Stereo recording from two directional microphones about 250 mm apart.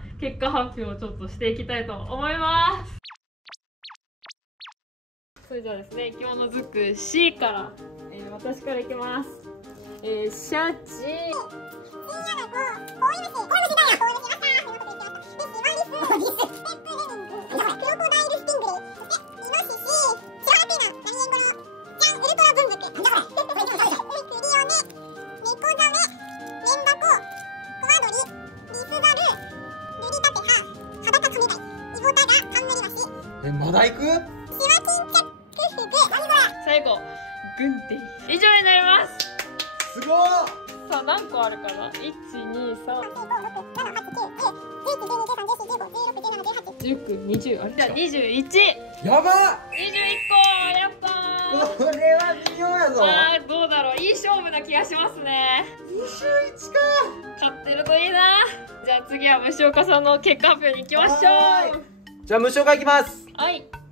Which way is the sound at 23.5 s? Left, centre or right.
Centre.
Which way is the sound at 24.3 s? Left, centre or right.
Centre.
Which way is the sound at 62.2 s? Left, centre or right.
Centre.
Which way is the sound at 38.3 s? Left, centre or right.
Left.